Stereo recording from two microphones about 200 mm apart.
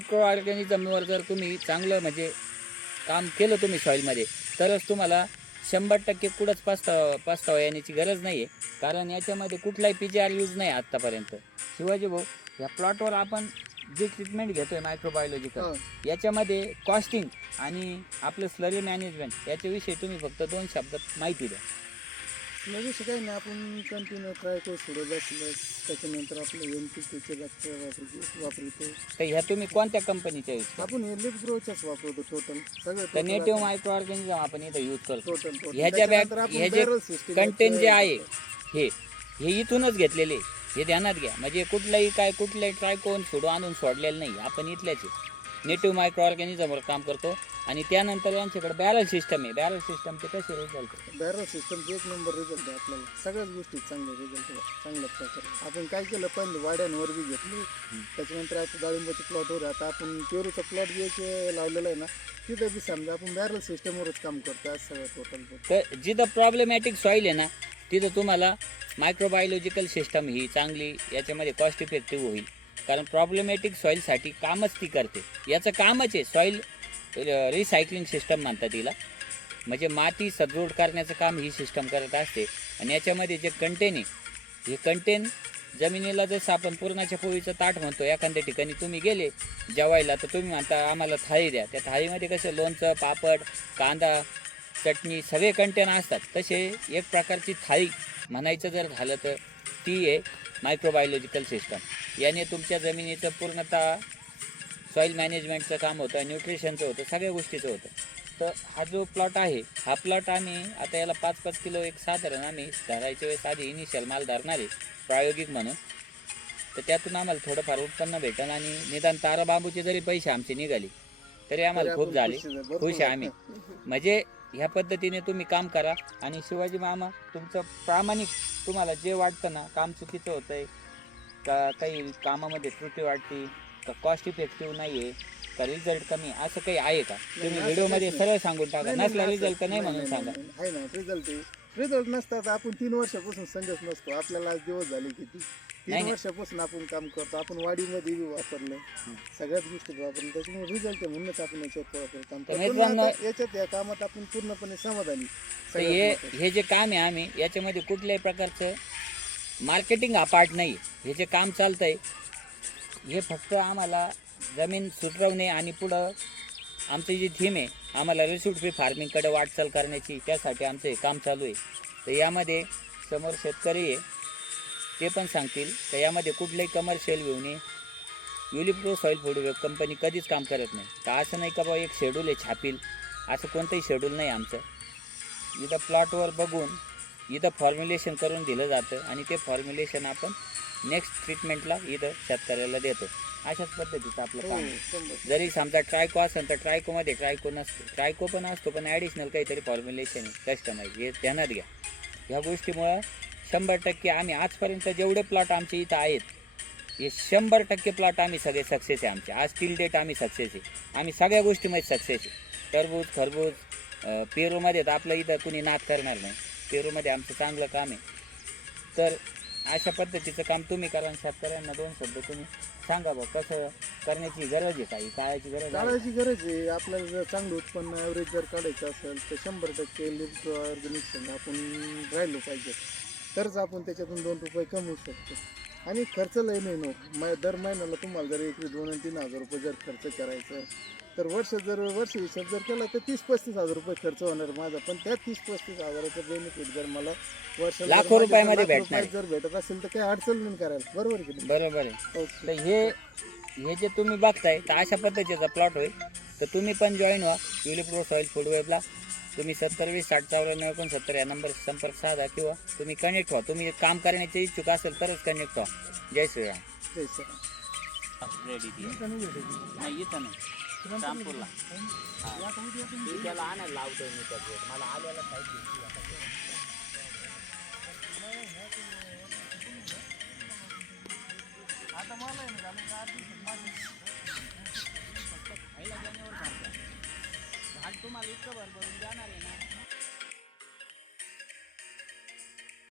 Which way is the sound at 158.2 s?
40° right (ahead or behind).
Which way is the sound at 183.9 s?
45° right (ahead or behind).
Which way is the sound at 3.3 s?
20° right (ahead or behind).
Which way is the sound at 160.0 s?
40° right (ahead or behind).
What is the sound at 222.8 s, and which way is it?
Speech, 40° right (ahead or behind).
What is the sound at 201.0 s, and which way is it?
Speech, 45° right (ahead or behind).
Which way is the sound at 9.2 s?
20° right (ahead or behind).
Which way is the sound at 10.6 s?
55° right (ahead or behind).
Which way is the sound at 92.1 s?
45° right (ahead or behind).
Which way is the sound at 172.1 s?
45° right (ahead or behind).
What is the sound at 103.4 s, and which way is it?
Speech, 40° right (ahead or behind).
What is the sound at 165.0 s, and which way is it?
Speech, 45° right (ahead or behind).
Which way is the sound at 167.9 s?
45° right (ahead or behind).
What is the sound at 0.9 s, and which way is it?
Speech, 55° right (ahead or behind).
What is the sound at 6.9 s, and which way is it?
Speech, 55° right (ahead or behind).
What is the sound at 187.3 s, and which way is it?
Speech, 45° right (ahead or behind).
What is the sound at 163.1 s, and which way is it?
Speech, 45° right (ahead or behind).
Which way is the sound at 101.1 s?
5° right (ahead or behind).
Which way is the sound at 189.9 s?
40° right (ahead or behind).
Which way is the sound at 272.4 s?
40° left (ahead or behind).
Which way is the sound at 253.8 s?
40° right (ahead or behind).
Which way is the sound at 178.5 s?
45° right (ahead or behind).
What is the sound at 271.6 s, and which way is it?
Speech, 60° left (ahead or behind).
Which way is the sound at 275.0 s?
60° left (ahead or behind).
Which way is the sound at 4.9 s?
55° right (ahead or behind).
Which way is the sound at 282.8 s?
35° left (ahead or behind).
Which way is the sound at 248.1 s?
45° right (ahead or behind).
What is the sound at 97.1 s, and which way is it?
Speech, 45° right (ahead or behind).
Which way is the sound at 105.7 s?
40° right (ahead or behind).